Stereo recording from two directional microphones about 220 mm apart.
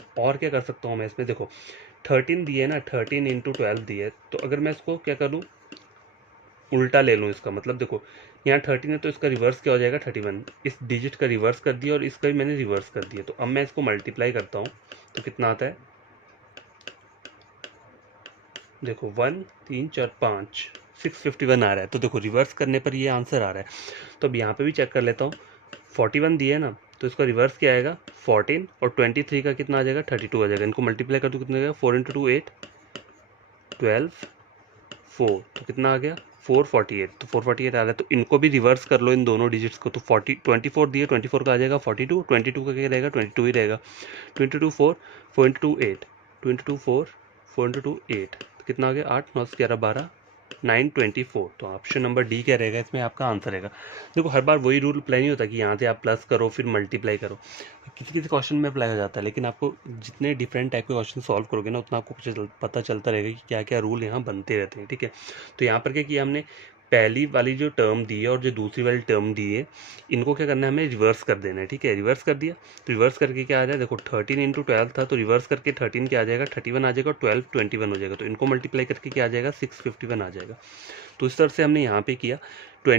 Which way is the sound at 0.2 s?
55° right (ahead or behind).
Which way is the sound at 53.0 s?
10° right (ahead or behind).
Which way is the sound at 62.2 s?
35° right (ahead or behind).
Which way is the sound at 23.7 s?
55° right (ahead or behind).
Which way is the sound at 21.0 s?
55° right (ahead or behind).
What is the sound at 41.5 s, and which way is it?
Speech, 55° right (ahead or behind).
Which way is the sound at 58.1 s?
20° right (ahead or behind).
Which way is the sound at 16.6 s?
15° right (ahead or behind).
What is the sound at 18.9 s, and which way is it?
Speech, 55° right (ahead or behind).